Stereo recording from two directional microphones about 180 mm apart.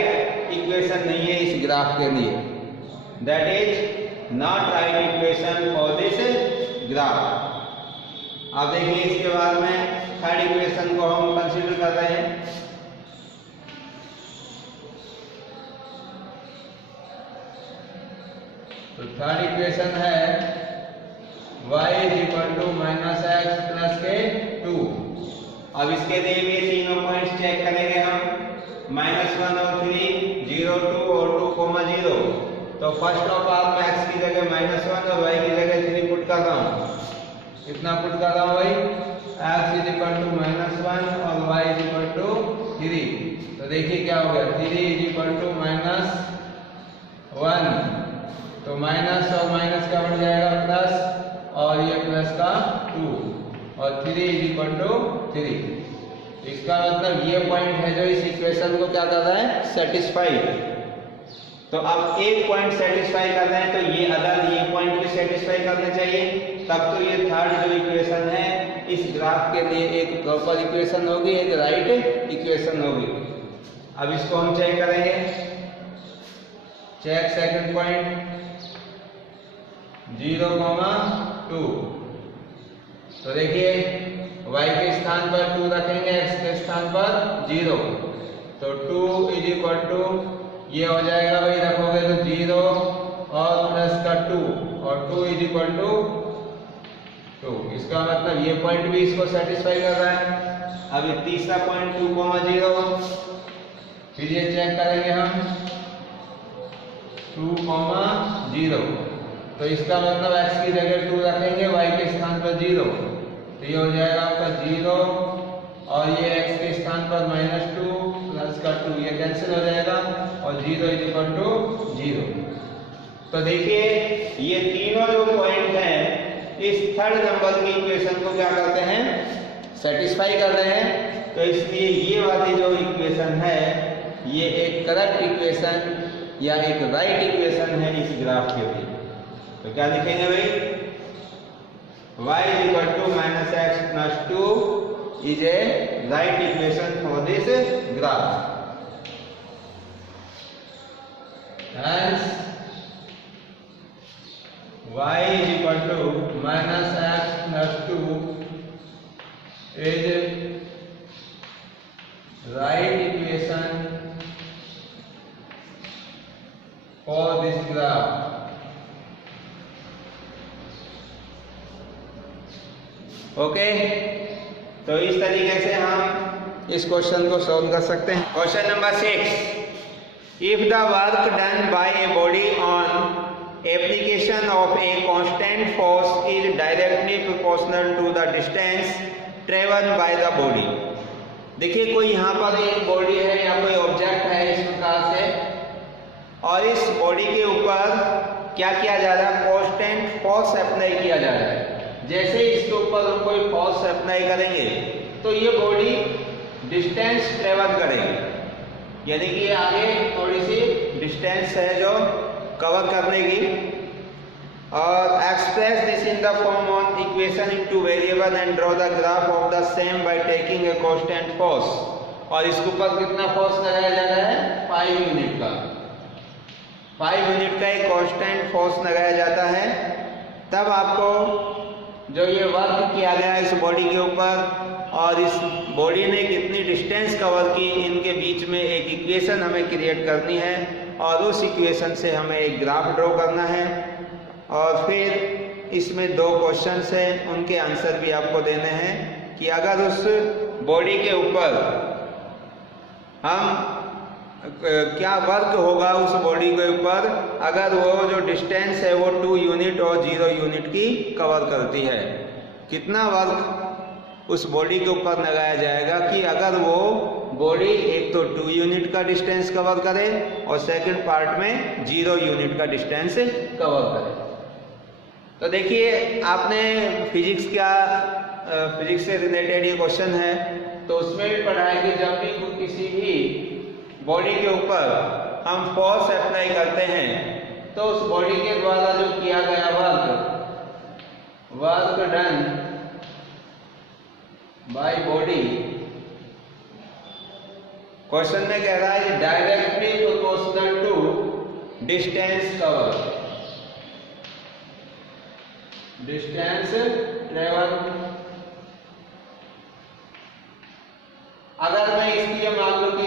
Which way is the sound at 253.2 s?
10° right (ahead or behind).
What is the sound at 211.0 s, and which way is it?
A man's voice, 15° right (ahead or behind).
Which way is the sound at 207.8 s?
15° right (ahead or behind).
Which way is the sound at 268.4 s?
20° right (ahead or behind).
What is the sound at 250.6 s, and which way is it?
A man's voice, 5° right (ahead or behind).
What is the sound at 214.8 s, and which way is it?
A man's voice, 15° right (ahead or behind).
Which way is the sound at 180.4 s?
10° right (ahead or behind).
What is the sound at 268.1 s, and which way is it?
A man's voice, 15° right (ahead or behind).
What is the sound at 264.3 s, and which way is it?
A man's voice, 20° right (ahead or behind).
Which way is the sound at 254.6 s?
10° right (ahead or behind).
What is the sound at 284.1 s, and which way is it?
A man's voice, 10° right (ahead or behind).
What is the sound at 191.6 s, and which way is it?
A man's voice, 20° right (ahead or behind).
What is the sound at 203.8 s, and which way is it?
A man's voice, 15° right (ahead or behind).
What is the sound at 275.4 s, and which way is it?
A man's voice, 5° right (ahead or behind).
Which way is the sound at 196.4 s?
15° right (ahead or behind).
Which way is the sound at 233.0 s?
15° right (ahead or behind).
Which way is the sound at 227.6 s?
10° right (ahead or behind).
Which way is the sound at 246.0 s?
15° right (ahead or behind).